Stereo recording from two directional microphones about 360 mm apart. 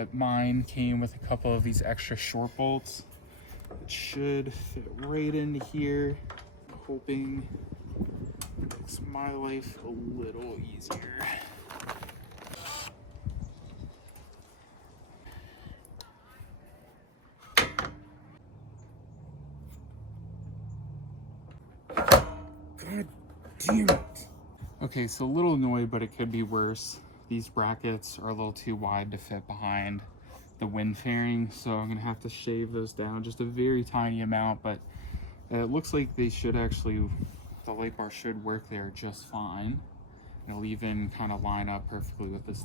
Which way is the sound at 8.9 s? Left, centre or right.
Centre.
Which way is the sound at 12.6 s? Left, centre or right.
Centre.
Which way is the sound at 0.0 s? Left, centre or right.
Centre.